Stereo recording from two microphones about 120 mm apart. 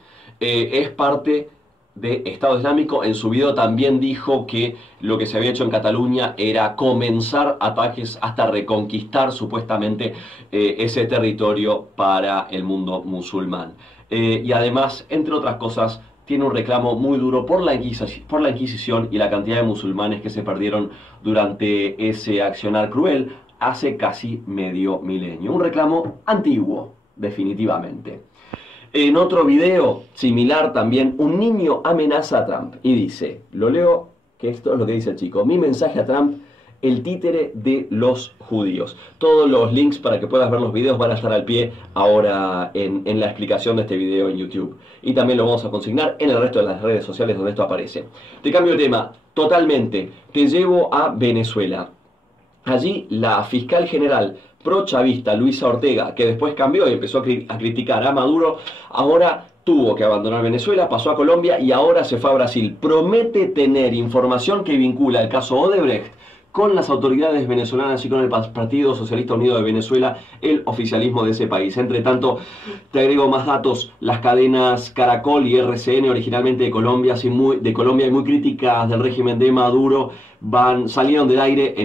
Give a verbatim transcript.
eh, es parte de Estado Islámico. En su video también dijo que lo que se había hecho en Cataluña era comenzar ataques hasta reconquistar supuestamente eh, ese territorio para el mundo musulmán. Eh, y además, entre otras cosas, tiene un reclamo muy duro por la, por la Inquisición y la cantidad de musulmanes que se perdieron durante ese accionar cruel hace casi medio milenio. Un reclamo antiguo, definitivamente. En otro video similar también, un niño amenaza a Trump y dice, lo leo, que esto es lo que dice el chico: mi mensaje a Trump, el títere de los judíos. Todos los links para que puedas ver los videos van a estar al pie ahora en, en la explicación de este video en YouTube. Y también lo vamos a consignar en el resto de las redes sociales donde esto aparece. Te cambio de tema totalmente, te llevo a Venezuela. Allí la fiscal general pro-chavista Luisa Ortega, que después cambió y empezó a, cri a criticar a Maduro, ahora tuvo que abandonar Venezuela, pasó a Colombia y ahora se fue a Brasil. Promete tener información que vincula el caso Odebrecht con las autoridades venezolanas y con el Partido Socialista Unido de Venezuela, el oficialismo de ese país. Entre tanto, te agrego más datos. Las cadenas Caracol y R C N, originalmente de Colombia, muy, de Colombia y muy críticas del régimen de Maduro, van, salieron del aire en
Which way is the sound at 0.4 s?
Centre (ahead or behind).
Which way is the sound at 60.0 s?
10° left (ahead or behind).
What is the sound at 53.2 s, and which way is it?
Speech, 30° left (ahead or behind).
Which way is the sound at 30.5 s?
25° left (ahead or behind).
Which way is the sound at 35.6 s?
40° left (ahead or behind).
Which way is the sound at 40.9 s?
15° left (ahead or behind).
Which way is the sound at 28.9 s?
Centre (ahead or behind).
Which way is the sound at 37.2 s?
35° left (ahead or behind).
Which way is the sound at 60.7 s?
20° left (ahead or behind).